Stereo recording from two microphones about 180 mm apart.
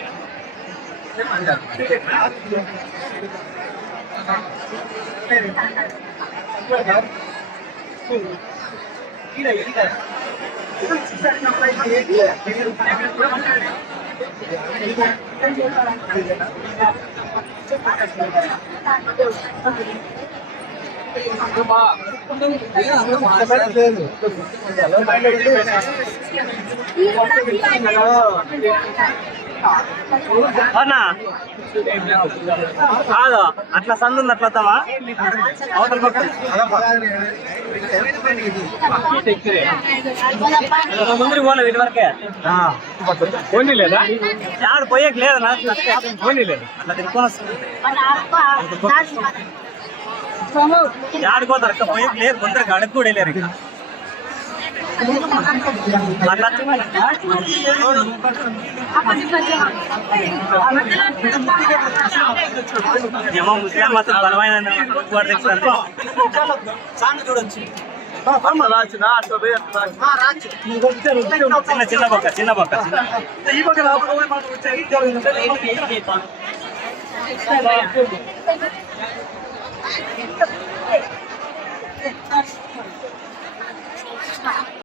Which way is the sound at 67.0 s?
35° left (ahead or behind).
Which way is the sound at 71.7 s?
Centre (ahead or behind).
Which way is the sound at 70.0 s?
20° left (ahead or behind).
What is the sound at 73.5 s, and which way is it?
A man's voice, 10° right (ahead or behind).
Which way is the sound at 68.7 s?
10° left (ahead or behind).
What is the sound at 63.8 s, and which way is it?
A man's voice, centre (ahead or behind).